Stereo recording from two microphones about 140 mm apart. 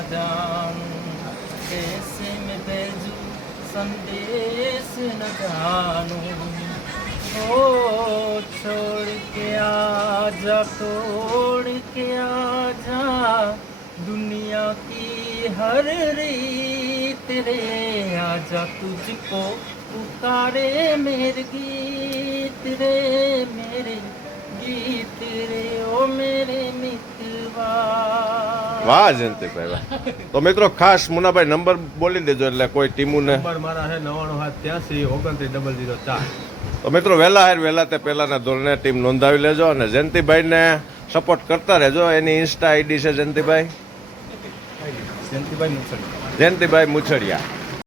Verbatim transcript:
जान कैसे मैं भेजूं संदेश न जानूं, ओ छोड़ के आजा तोड़ के आजा दुनिया की हर रीत रे, आजा तुझको पुकारे मेरे गीत रे, मेरे गीत रे ओ मेरे मितवा। વાહ જયંતિભાઈ વાહ। તો મિત્રો ખાસ મુનાભાઈ નંબર બોલી દેજો એટલે કોઈ ટીમુને નંબર મારા છે નવ્વાણું સાત ત્યાસી ઓગણત્રીસ ડબલ ઝીરો ચાર। તો મિત્રો વહેલા હાર વહેલા તે પહેલાના ધોરણે ટીમ નોંધાવી લેજો અને જયંતિભાઈને સપોર્ટ કરતા રહેજો। એની ઇન્સ્ટા આઈડી છે જયંતિભાઈ જયંતિભાઈ મુછડિયા જયંતિભાઈ મુછડિયા।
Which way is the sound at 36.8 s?
15° left (ahead or behind).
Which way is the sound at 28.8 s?
15° left (ahead or behind).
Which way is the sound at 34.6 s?
15° left (ahead or behind).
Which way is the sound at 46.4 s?
5° left (ahead or behind).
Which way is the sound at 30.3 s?
20° left (ahead or behind).